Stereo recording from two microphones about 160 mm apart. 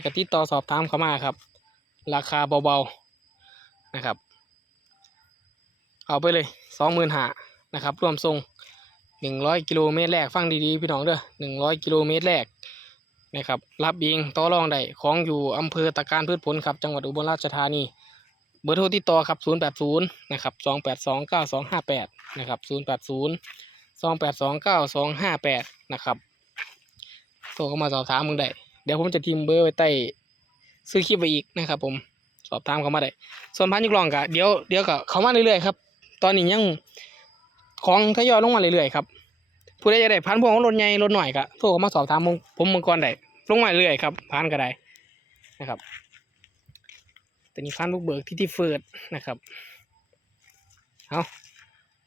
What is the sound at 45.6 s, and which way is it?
Speech, 20° left (ahead or behind).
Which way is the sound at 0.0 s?
30° left (ahead or behind).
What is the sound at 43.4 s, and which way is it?
Speech, 10° left (ahead or behind).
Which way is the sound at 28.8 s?
25° left (ahead or behind).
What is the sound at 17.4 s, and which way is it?
Speech, 30° left (ahead or behind).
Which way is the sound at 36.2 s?
30° left (ahead or behind).